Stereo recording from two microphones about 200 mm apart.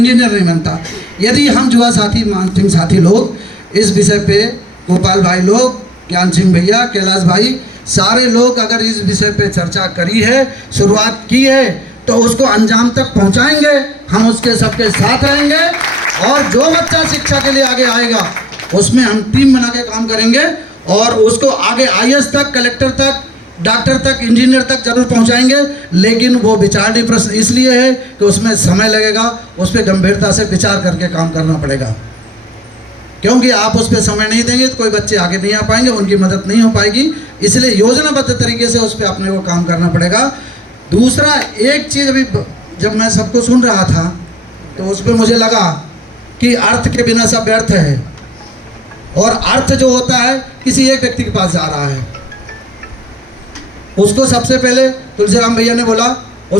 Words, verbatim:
Engineer नहीं बनता। यदि हम युवा साथी मानसिंह साथी लोग इस विषय पे, गोपाल भाई लोग, ज्ञान सिंह भैया, कैलाश भाई, सारे लोग अगर इस विषय पे चर्चा करी है, शुरुआत की है, तो उसको अंजाम तक पहुंचाएंगे। हम उसके सबके साथ रहेंगे और जो बच्चा शिक्षा के लिए आगे आएगा उसमें हम टीम बना के काम करेंगे और उसको आगे आई ए एस तक, कलेक्टर तक, डॉक्टर तक, इंजीनियर तक जरूर पहुंचाएंगे। लेकिन वो विचारणीय प्रश्न इसलिए है कि उसमें समय लगेगा, उस पर गंभीरता से विचार करके काम करना पड़ेगा, क्योंकि आप उस पर समय नहीं देंगे तो कोई बच्चे आगे नहीं आ पाएंगे, उनकी मदद नहीं हो पाएगी। इसलिए योजनाबद्ध तरीके से उस पर अपने को काम करना पड़ेगा। दूसरा एक चीज़, अभी जब मैं सबको सुन रहा था तो उस पर मुझे लगा कि अर्थ के बिना सब व्यर्थ है, और अर्थ जो होता है किसी एक व्यक्ति के पास जा रहा है। उसको सबसे पहले तुलसीराम भैया ने बोला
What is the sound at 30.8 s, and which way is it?
A man's voice, 40° right (ahead or behind).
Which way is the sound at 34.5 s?
35° right (ahead or behind).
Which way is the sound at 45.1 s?
35° right (ahead or behind).